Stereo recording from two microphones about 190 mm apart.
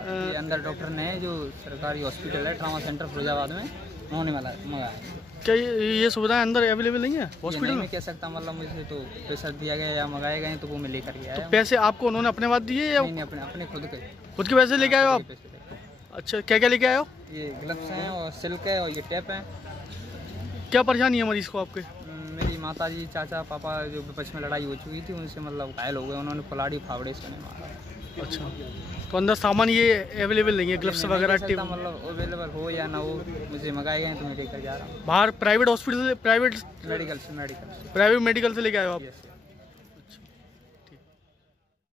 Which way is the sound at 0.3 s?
20° right (ahead or behind).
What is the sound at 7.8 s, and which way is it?
Speech, 20° right (ahead or behind).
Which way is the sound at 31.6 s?
15° right (ahead or behind).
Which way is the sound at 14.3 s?
Centre (ahead or behind).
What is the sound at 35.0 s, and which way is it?
A man's voice, centre (ahead or behind).